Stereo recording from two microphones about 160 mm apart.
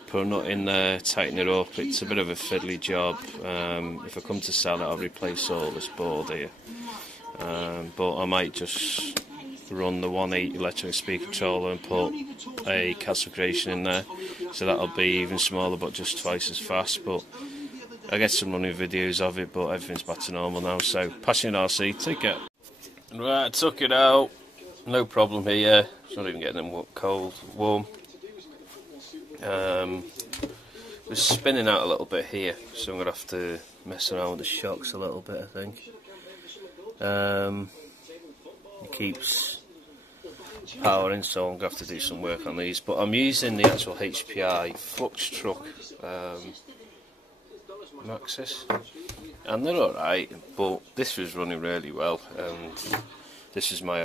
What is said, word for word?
Put a nut in there, tighten it up. It's a bit of a fiddly job. Um, if I come to sell it, I'll replace all this board here. Um, but I might just run the one eighty electronic speaker controller and put a Castle Creation in there, so that'll be even smaller but just twice as fast. But I get some running videos of it, but everything's back to normal now. So passing R C, take it. Right, I took it out. No problem here. It's not even getting them cold, warm. Um, it was spinning out a little bit here, so I'm gonna have to mess around with the shocks a little bit, I think. Um, it keeps powering, so I'm gonna have to do some work on these. But I'm using the actual H P I Flux Truck um, Maxis, and they're alright. But this was running really well, and this is my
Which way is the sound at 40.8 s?
15° right (ahead or behind).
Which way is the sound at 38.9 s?
15° right (ahead or behind).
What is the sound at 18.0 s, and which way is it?
Speech, centre (ahead or behind).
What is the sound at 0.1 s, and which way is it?
Speech, centre (ahead or behind).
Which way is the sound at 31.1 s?
Centre (ahead or behind).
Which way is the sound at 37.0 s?
15° right (ahead or behind).